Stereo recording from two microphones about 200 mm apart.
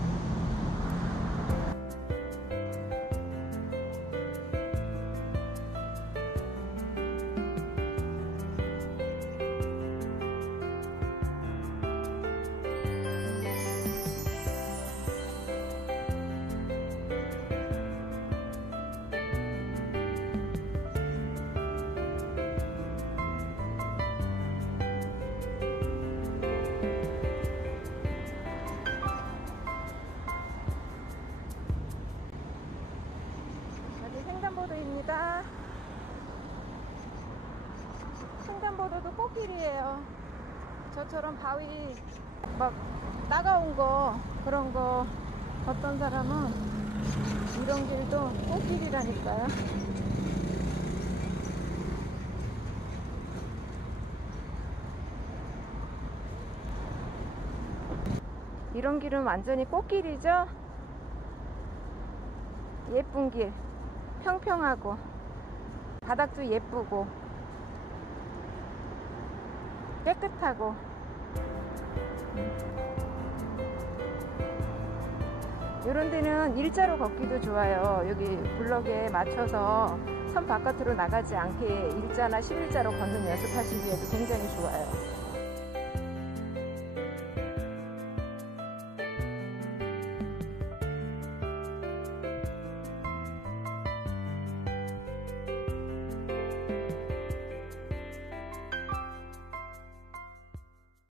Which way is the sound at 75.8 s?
15° right (ahead or behind).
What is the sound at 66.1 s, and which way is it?
Speech, 10° right (ahead or behind).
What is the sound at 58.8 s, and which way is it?
Speech, 10° right (ahead or behind).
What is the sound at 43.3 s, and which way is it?
Speech, 20° right (ahead or behind).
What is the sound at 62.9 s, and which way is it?
Speech, 15° right (ahead or behind).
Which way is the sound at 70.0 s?
15° right (ahead or behind).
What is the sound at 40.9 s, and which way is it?
Speech, 20° right (ahead or behind).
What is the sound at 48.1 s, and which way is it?
Speech, 20° right (ahead or behind).